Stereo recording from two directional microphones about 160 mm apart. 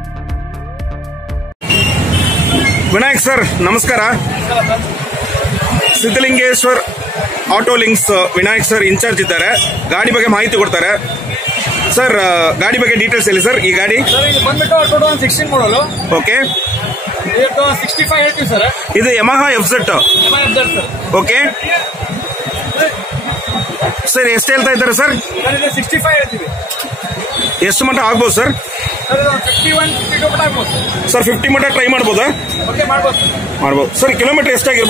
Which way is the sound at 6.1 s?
5° right (ahead or behind).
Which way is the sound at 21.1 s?
10° right (ahead or behind).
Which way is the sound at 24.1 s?
10° right (ahead or behind).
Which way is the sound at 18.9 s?
5° right (ahead or behind).